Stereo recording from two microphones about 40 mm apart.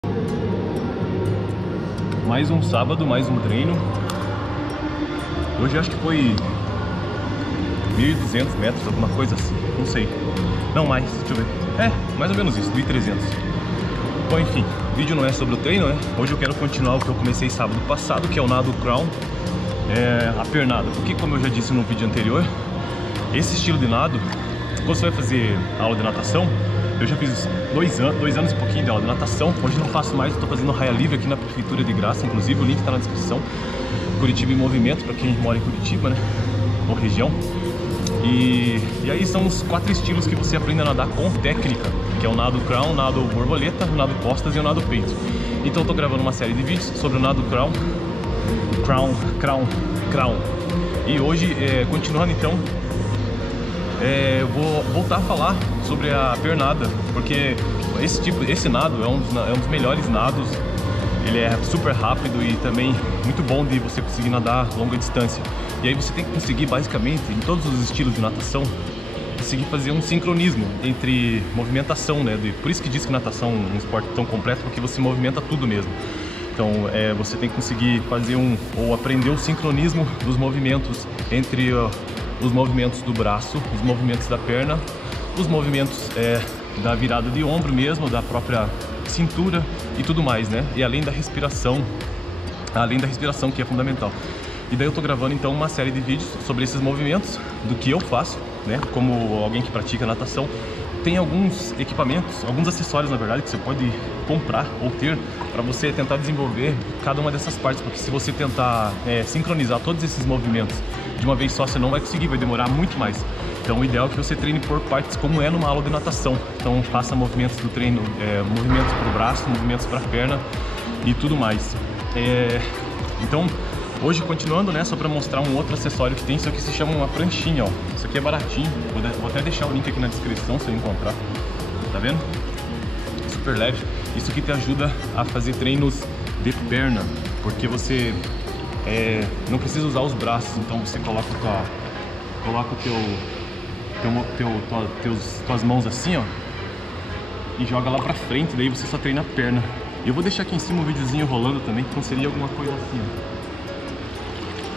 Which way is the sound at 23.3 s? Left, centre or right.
Left.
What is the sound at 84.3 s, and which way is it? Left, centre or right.
Speech, left.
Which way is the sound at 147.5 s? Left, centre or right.
Centre.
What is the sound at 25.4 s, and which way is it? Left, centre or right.
Speech, left.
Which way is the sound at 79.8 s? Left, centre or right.
Left.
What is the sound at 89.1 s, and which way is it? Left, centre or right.
Speech, left.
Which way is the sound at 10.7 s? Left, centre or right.
Centre.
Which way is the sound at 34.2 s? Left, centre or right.
Left.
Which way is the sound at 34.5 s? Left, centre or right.
Centre.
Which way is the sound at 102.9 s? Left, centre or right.
Left.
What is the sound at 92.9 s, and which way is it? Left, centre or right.
Speech, centre.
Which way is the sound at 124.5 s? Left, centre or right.
Centre.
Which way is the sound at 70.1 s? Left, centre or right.
Left.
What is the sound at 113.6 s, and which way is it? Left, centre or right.
Speech, left.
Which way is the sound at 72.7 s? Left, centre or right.
Left.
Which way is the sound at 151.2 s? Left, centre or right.
Left.